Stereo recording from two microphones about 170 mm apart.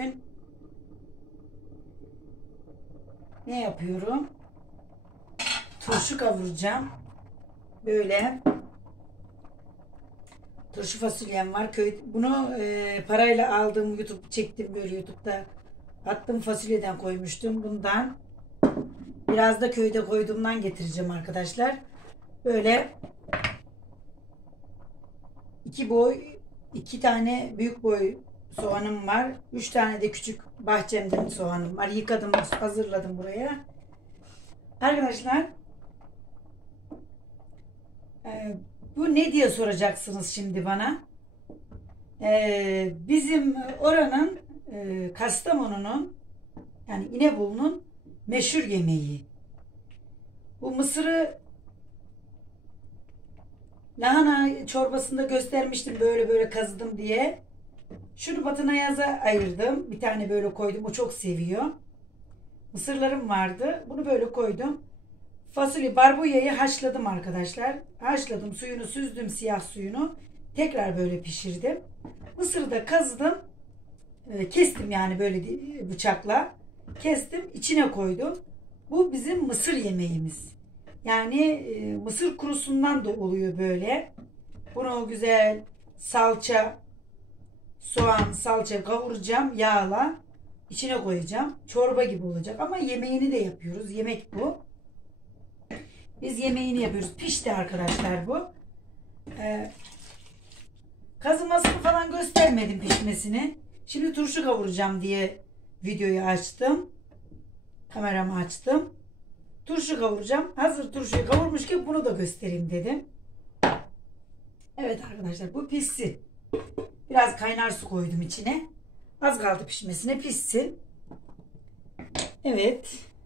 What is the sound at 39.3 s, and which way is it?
Speech, 15° left (ahead or behind).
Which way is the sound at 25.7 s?
20° left (ahead or behind).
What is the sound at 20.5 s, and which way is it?
A woman's voice, 15° left (ahead or behind).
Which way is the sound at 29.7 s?
20° left (ahead or behind).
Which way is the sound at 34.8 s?
15° left (ahead or behind).